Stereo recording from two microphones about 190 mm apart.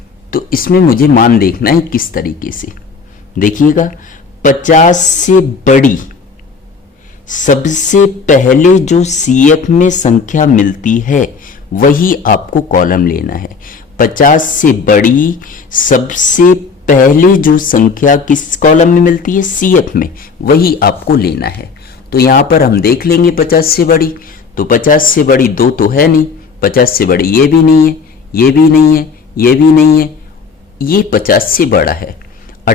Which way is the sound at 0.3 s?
50° left (ahead or behind).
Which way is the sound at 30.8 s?
50° left (ahead or behind).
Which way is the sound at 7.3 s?
40° left (ahead or behind).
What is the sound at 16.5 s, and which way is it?
A man's voice, 45° left (ahead or behind).